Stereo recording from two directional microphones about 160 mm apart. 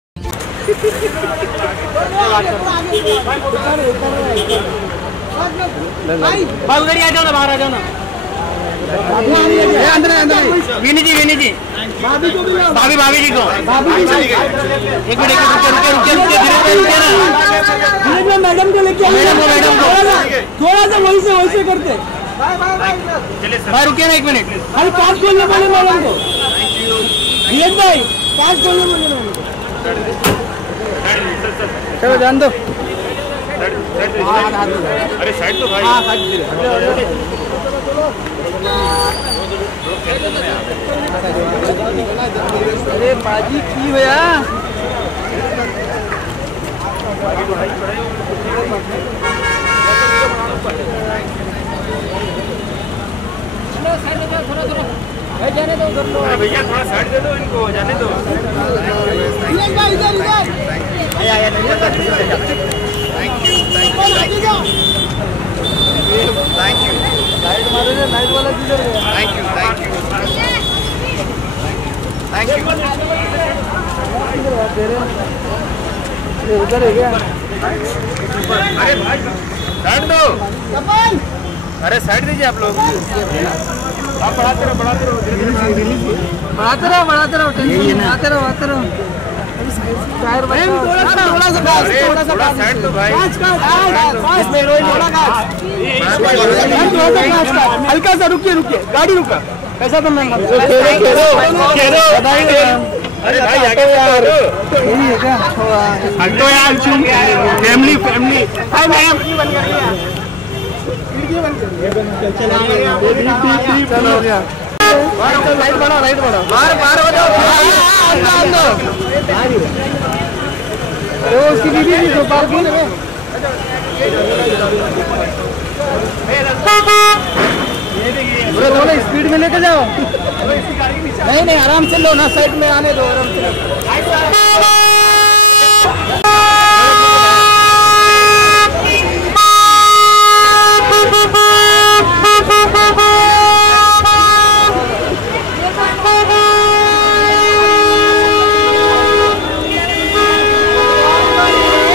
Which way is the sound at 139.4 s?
5° left (ahead or behind).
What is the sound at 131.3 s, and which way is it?
Speech, 35° right (ahead or behind).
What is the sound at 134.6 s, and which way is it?
Vehicle, 50° left (ahead or behind).